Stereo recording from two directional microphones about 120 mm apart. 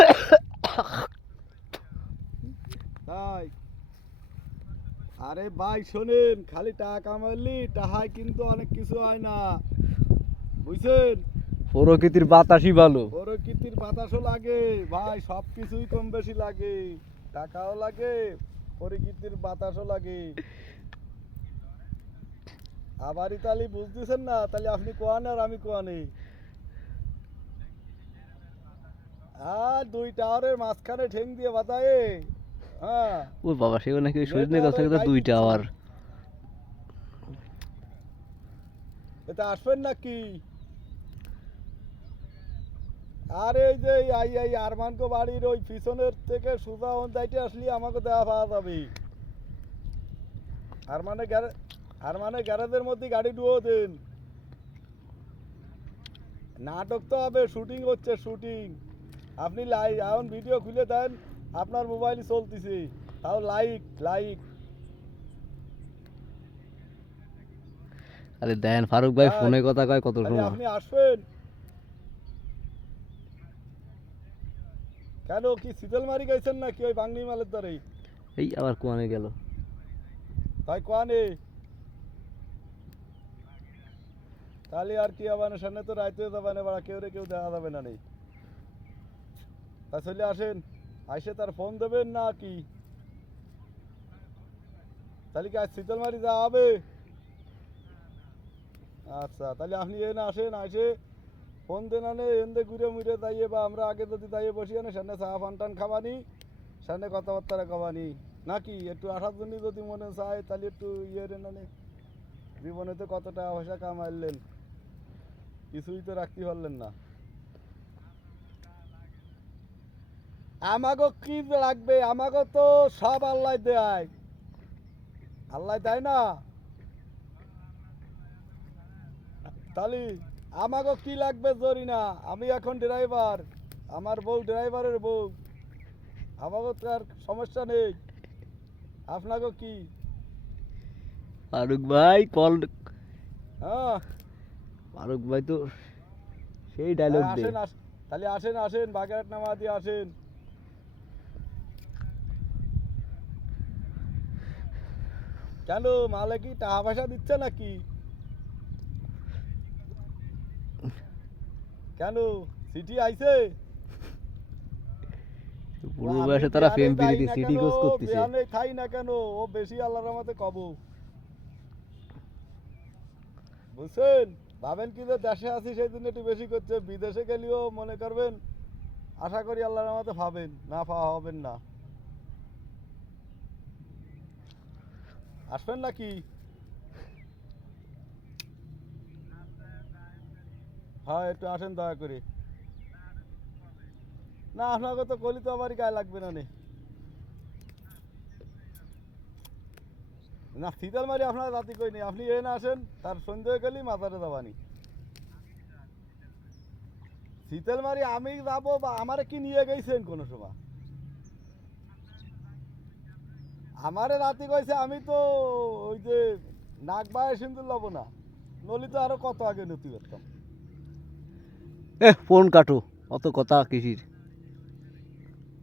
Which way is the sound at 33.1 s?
5° right (ahead or behind).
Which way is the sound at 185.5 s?
45° right (ahead or behind).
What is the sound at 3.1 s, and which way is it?
Vehicle, 25° right (ahead or behind).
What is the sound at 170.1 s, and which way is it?
Speech, 45° right (ahead or behind).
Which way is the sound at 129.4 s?
45° right (ahead or behind).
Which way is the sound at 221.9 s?
20° right (ahead or behind).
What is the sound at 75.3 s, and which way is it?
Speech, 35° right (ahead or behind).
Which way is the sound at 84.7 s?
45° right (ahead or behind).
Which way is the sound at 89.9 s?
35° right (ahead or behind).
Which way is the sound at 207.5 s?
35° right (ahead or behind).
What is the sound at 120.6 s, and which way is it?
A man's voice, 35° right (ahead or behind).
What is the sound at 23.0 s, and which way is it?
Speech, 35° right (ahead or behind).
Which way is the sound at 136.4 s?
35° right (ahead or behind).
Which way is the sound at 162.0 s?
35° right (ahead or behind).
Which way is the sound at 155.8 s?
35° right (ahead or behind).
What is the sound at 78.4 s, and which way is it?
Speech, 10° left (ahead or behind).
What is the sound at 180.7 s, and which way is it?
A man's voice, 30° right (ahead or behind).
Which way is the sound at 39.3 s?
40° right (ahead or behind).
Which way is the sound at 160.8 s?
20° right (ahead or behind).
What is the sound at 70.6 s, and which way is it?
Speech, 30° right (ahead or behind).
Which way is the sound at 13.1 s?
40° right (ahead or behind).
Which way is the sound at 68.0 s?
5° right (ahead or behind).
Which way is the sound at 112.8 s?
35° right (ahead or behind).